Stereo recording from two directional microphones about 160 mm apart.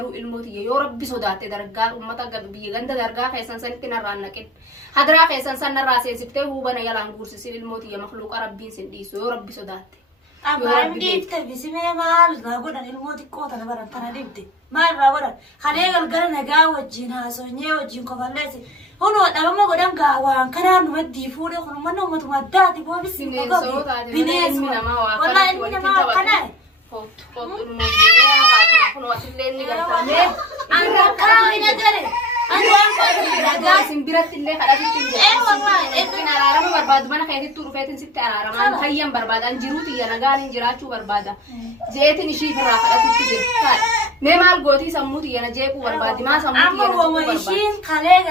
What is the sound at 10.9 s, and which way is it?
Speech, 5° left (ahead or behind).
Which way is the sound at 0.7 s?
20° right (ahead or behind).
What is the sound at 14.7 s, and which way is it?
Speech, 5° left (ahead or behind).